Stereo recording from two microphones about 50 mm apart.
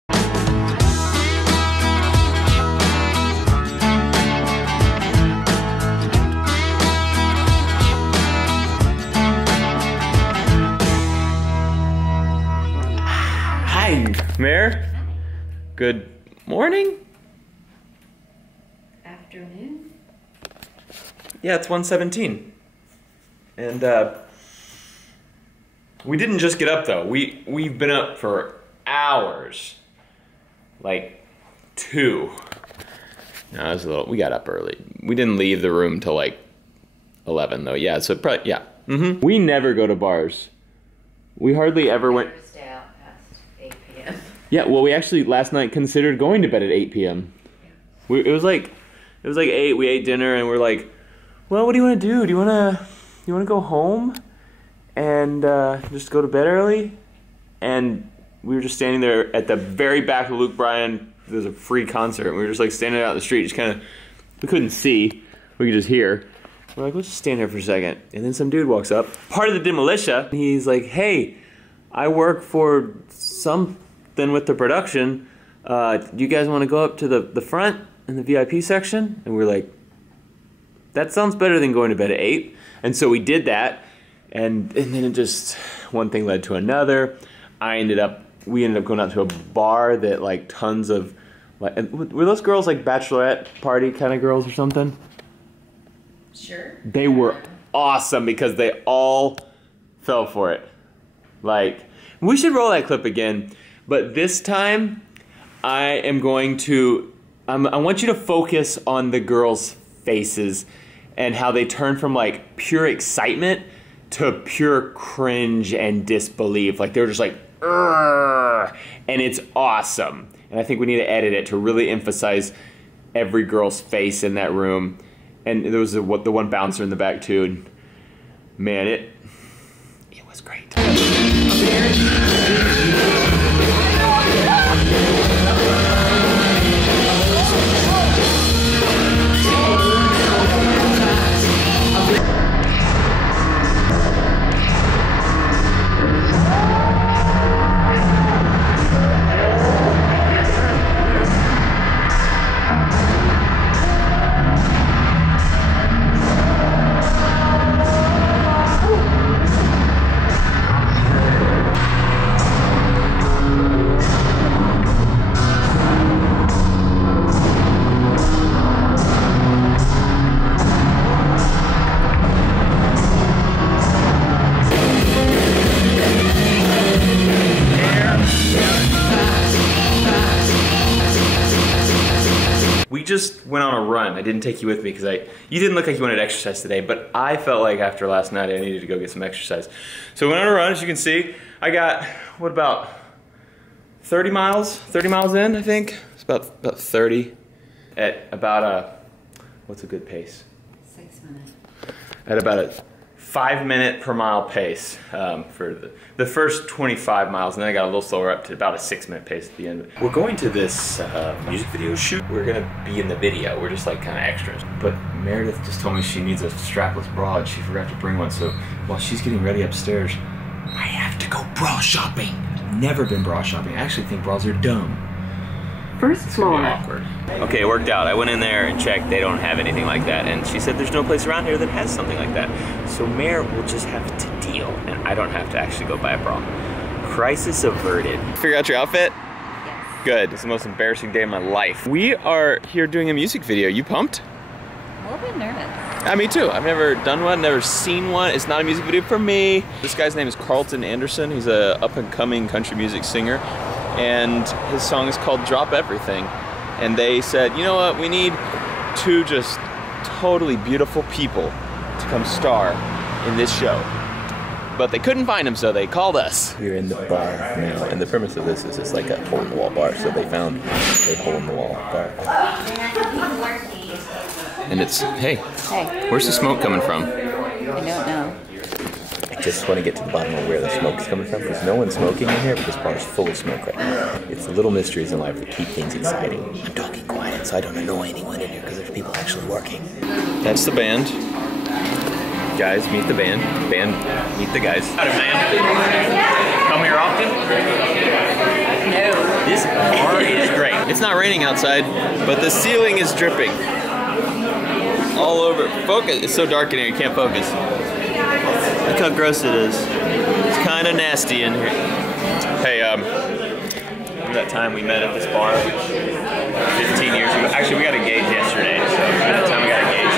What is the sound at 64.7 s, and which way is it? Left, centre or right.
Speech, right.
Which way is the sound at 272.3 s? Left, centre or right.
Centre.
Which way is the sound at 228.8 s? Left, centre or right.
Centre.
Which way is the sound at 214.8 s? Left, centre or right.
Centre.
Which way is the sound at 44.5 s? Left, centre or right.
Right.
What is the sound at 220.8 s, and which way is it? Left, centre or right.
Speech, centre.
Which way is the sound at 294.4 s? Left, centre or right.
Centre.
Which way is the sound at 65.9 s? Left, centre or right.
Right.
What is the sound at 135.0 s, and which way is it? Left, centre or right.
Music, centre.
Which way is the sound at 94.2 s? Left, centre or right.
Right.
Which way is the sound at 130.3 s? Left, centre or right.
Centre.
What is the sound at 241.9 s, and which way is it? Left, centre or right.
Speech, right.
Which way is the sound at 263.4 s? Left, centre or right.
Centre.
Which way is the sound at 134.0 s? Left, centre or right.
Right.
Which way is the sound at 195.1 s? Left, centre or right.
Left.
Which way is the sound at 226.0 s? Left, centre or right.
Left.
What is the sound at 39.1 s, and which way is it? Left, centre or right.
Speech, right.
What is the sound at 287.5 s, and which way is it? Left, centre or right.
Speech, centre.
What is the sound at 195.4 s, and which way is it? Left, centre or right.
Speech, centre.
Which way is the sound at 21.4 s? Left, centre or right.
Centre.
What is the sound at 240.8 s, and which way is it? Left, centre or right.
Speech, centre.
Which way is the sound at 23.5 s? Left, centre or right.
Centre.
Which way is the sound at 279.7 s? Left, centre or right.
Centre.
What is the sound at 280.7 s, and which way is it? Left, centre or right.
Speech, centre.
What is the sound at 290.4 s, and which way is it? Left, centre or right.
Speech, centre.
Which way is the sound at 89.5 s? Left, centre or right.
Centre.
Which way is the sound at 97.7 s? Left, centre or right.
Centre.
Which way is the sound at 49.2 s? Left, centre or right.
Centre.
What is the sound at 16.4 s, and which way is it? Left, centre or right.
Speech, centre.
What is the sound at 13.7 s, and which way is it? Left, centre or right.
Music, right.